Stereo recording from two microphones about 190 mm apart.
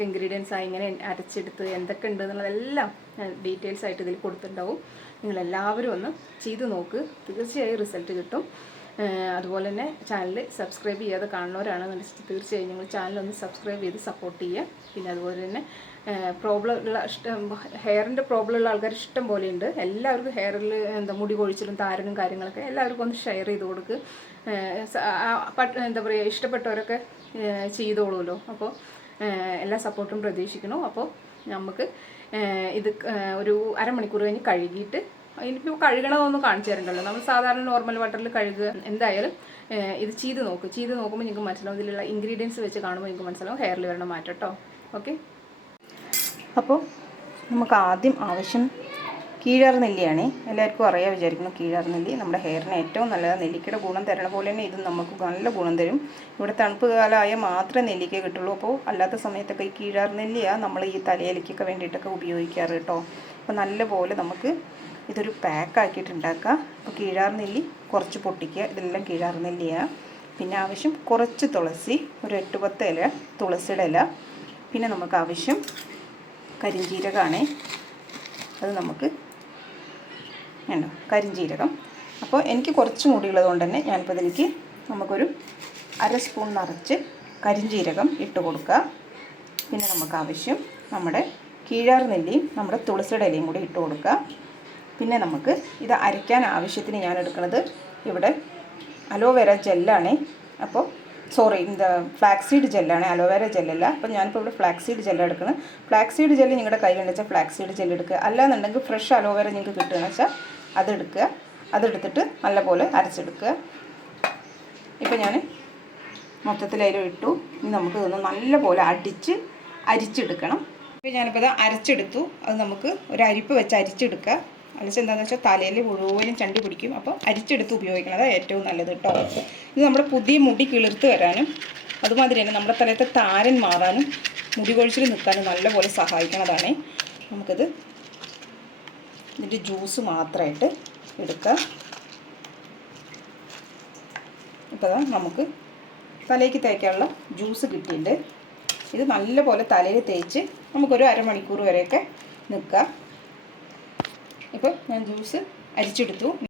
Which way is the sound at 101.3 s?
Centre (ahead or behind).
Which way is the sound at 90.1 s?
10° right (ahead or behind).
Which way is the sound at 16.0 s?
10° left (ahead or behind).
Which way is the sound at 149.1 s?
55° left (ahead or behind).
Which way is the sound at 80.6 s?
Centre (ahead or behind).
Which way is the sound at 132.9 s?
75° left (ahead or behind).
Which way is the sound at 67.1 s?
5° right (ahead or behind).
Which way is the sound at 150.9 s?
45° left (ahead or behind).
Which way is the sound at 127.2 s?
50° left (ahead or behind).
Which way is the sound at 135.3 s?
70° left (ahead or behind).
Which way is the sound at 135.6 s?
50° left (ahead or behind).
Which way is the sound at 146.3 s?
65° left (ahead or behind).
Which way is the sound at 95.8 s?
Centre (ahead or behind).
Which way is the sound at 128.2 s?
65° left (ahead or behind).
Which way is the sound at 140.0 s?
65° left (ahead or behind).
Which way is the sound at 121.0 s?
45° left (ahead or behind).